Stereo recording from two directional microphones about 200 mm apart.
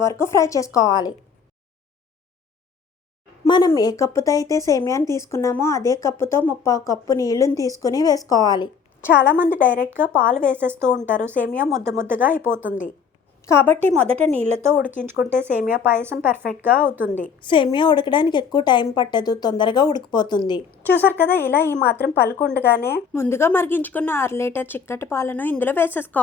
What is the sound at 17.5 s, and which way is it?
Speech, 25° left (ahead or behind).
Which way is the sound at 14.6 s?
15° right (ahead or behind).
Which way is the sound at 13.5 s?
15° left (ahead or behind).